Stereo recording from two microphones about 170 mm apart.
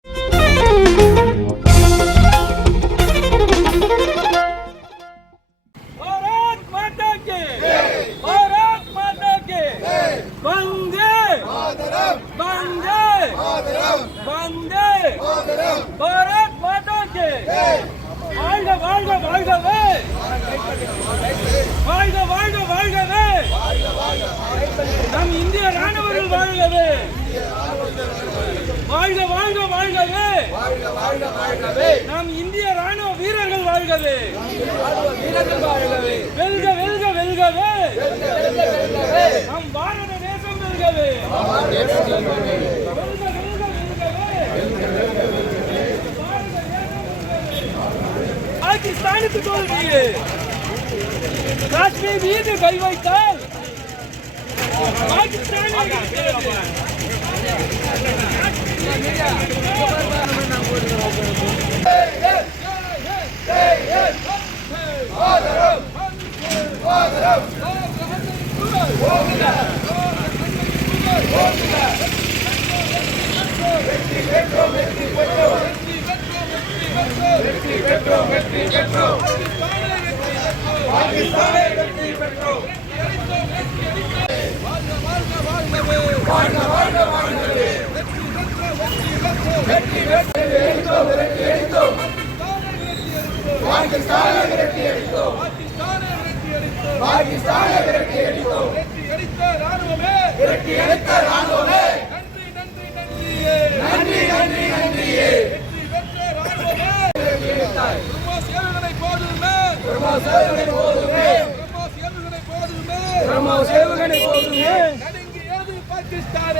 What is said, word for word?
நம் இந்திய ராணுவர்கள் வாழ்கவே, வாழ்க வாழ்க வாழ்கவே, நம் இந்திய ராணுவ வீரர்கள் வாழ்கவே, வெல்க வெல்க வெல்கவே, நம் பாரத தேசம் வெல்கவே, வெல்க வெல்க வெல்கவே, பாகிஸ்தானுக்கு தோல்வியே, காஷ்மீர் மீது கை வைத்தால்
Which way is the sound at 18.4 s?
10° right (ahead or behind).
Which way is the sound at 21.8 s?
15° right (ahead or behind).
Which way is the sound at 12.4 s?
20° right (ahead or behind).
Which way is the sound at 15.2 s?
25° left (ahead or behind).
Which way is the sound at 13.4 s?
30° left (ahead or behind).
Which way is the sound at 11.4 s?
25° left (ahead or behind).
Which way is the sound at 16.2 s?
15° right (ahead or behind).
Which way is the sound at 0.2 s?
Centre (ahead or behind).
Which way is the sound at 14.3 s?
20° right (ahead or behind).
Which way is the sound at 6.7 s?
15° right (ahead or behind).